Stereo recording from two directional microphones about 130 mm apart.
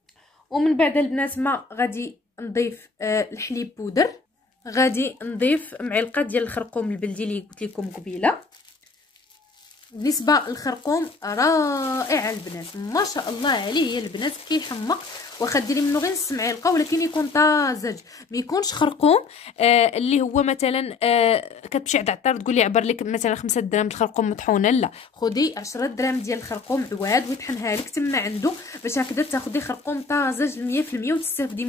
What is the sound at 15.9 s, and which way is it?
Speech, 25° left (ahead or behind).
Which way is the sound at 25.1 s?
30° left (ahead or behind).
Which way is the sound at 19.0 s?
50° left (ahead or behind).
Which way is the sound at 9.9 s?
30° left (ahead or behind).